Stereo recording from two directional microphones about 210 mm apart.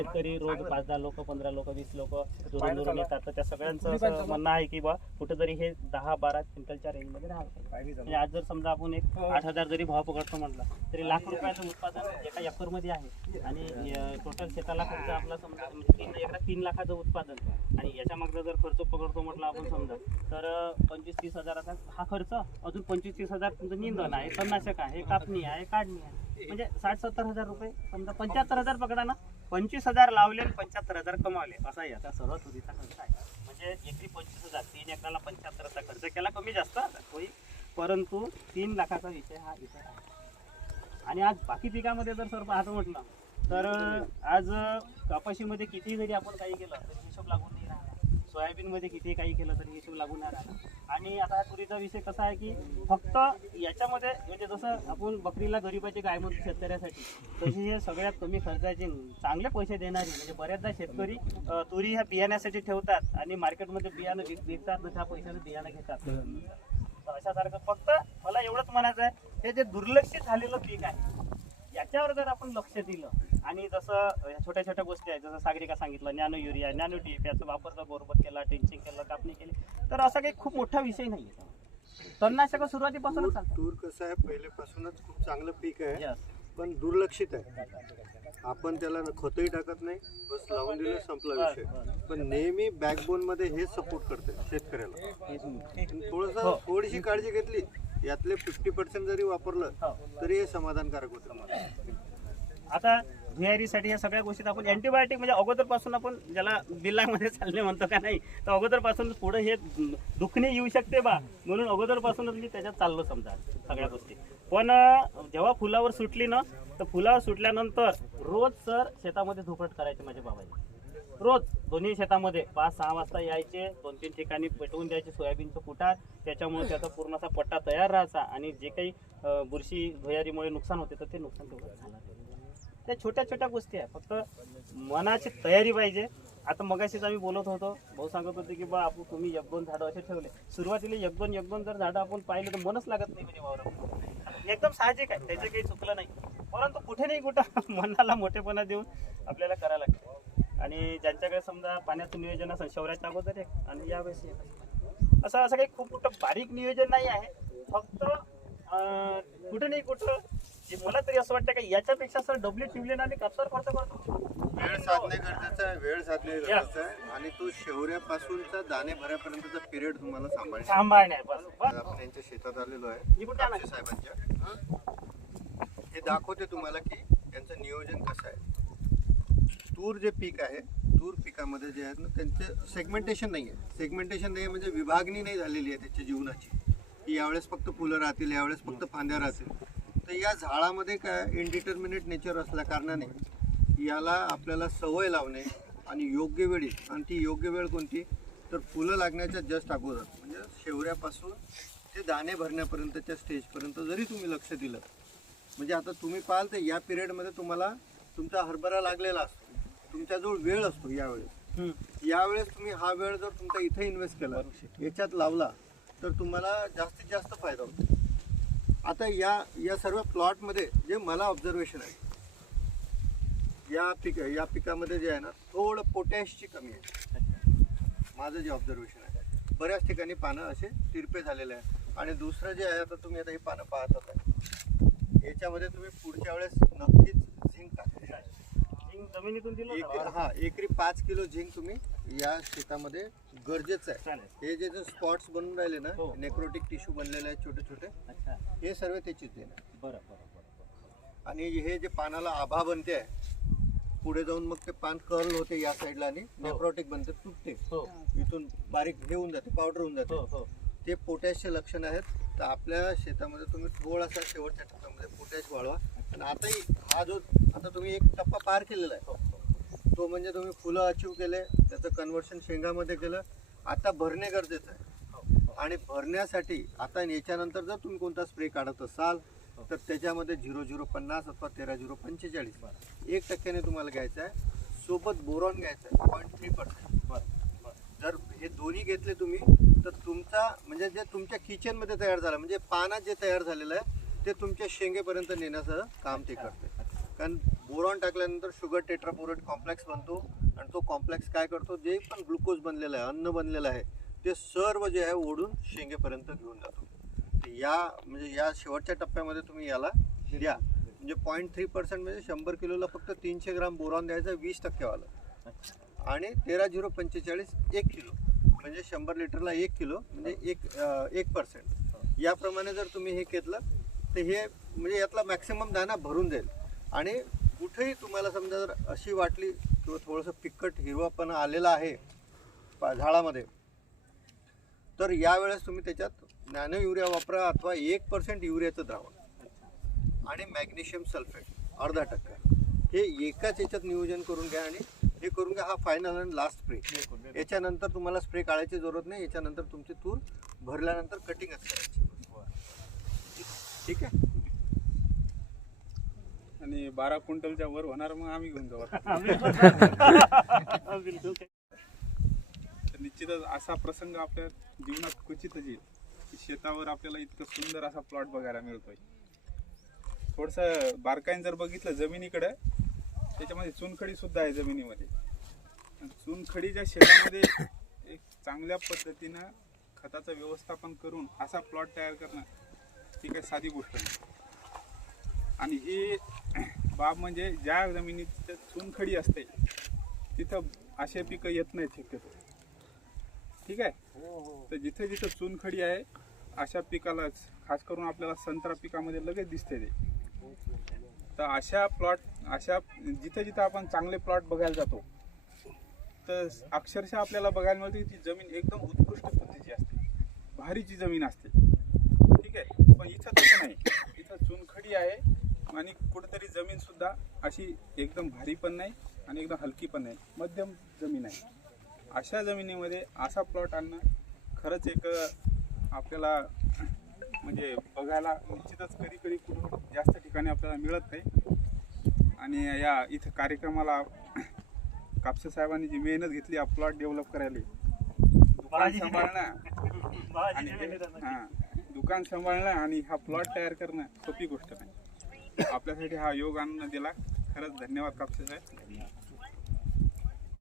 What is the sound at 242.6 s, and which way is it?
Speech, 25° right (ahead or behind).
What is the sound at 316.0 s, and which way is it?
Speech, centre (ahead or behind).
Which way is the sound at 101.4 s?
30° right (ahead or behind).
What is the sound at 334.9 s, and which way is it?
Speech, centre (ahead or behind).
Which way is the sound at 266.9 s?
40° left (ahead or behind).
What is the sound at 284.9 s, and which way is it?
Speech, 10° left (ahead or behind).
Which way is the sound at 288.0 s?
10° left (ahead or behind).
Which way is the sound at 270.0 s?
20° left (ahead or behind).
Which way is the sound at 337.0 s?
25° right (ahead or behind).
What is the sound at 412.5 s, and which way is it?
Speech, 15° left (ahead or behind).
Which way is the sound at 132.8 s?
15° right (ahead or behind).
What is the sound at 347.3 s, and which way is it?
Speech, 5° left (ahead or behind).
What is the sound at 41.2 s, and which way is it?
Speech, 10° right (ahead or behind).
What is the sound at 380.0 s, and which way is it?
Speech, 15° left (ahead or behind).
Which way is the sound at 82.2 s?
10° right (ahead or behind).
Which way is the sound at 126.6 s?
20° right (ahead or behind).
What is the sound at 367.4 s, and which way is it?
Speech, 35° right (ahead or behind).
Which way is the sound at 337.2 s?
Centre (ahead or behind).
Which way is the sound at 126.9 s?
5° right (ahead or behind).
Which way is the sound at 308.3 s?
Centre (ahead or behind).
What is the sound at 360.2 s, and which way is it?
Speech, 10° right (ahead or behind).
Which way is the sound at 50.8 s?
20° right (ahead or behind).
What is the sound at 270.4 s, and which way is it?
Speech, 10° left (ahead or behind).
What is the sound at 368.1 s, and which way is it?
Speech, 5° right (ahead or behind).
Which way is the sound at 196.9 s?
5° left (ahead or behind).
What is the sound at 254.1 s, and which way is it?
Speech, 15° left (ahead or behind).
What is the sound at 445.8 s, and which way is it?
Speech, 5° left (ahead or behind).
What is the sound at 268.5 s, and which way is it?
Speech, 30° left (ahead or behind).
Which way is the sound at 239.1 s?
15° right (ahead or behind).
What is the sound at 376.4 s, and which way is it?
Speech, 15° left (ahead or behind).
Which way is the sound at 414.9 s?
15° left (ahead or behind).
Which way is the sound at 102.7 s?
15° right (ahead or behind).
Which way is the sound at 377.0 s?
55° left (ahead or behind).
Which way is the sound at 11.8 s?
Centre (ahead or behind).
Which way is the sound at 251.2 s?
Centre (ahead or behind).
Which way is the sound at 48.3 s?
15° right (ahead or behind).